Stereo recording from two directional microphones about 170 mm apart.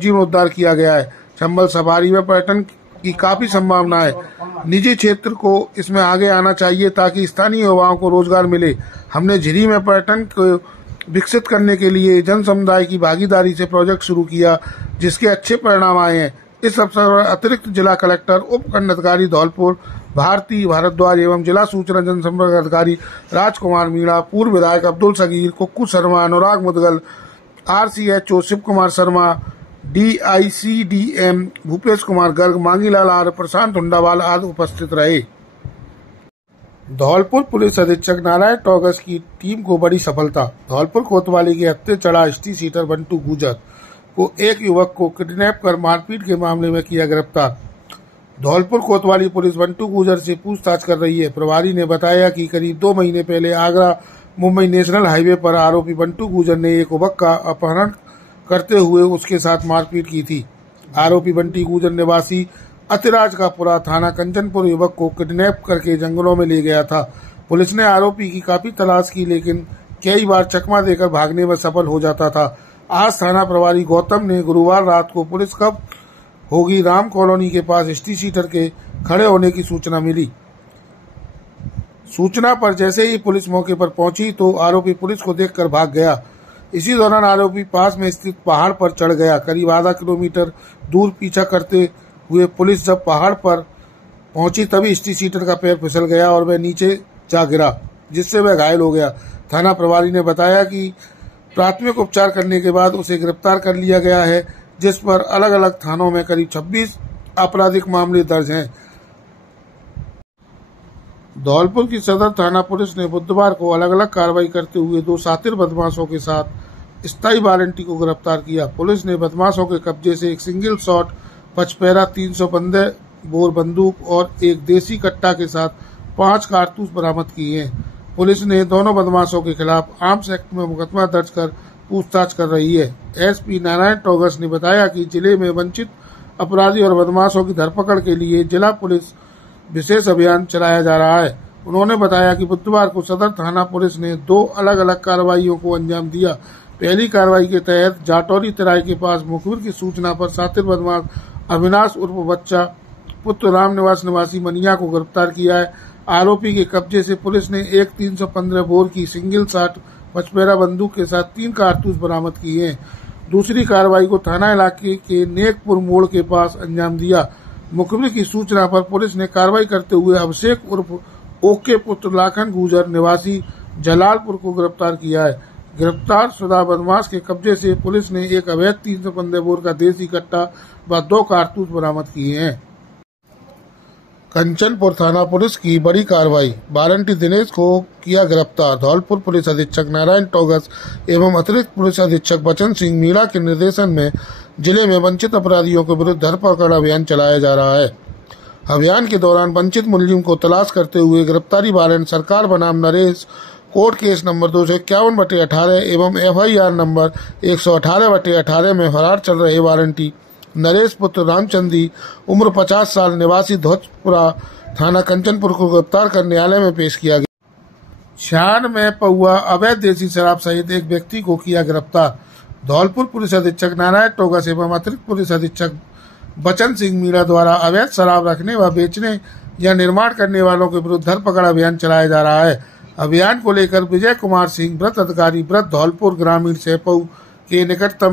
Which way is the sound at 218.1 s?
10° left (ahead or behind).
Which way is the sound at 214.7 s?
30° left (ahead or behind).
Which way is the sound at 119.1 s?
5° left (ahead or behind).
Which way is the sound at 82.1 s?
15° left (ahead or behind).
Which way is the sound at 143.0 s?
10° left (ahead or behind).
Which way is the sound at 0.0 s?
15° left (ahead or behind).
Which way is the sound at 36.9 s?
10° left (ahead or behind).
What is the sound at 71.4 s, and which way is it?
Speech, 10° left (ahead or behind).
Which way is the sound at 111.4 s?
5° left (ahead or behind).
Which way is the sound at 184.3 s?
20° left (ahead or behind).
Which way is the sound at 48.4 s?
10° left (ahead or behind).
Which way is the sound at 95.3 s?
15° left (ahead or behind).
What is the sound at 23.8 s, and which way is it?
Speech, 15° left (ahead or behind).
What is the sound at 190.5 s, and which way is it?
Speech, 30° left (ahead or behind).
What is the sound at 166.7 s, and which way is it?
Speech, 10° left (ahead or behind).